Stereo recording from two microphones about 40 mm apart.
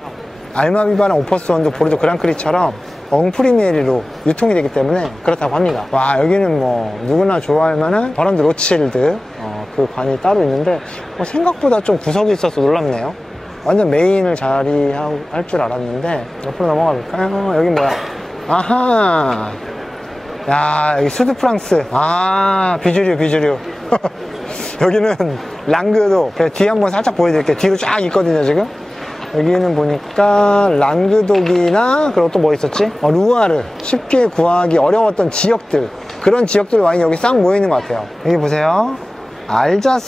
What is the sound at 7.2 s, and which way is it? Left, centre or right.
Speech, left.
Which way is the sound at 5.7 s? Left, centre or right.
Centre.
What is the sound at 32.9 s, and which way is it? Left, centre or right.
Speech, centre.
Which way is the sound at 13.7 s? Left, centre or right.
Left.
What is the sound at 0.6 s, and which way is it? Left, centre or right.
Speech, left.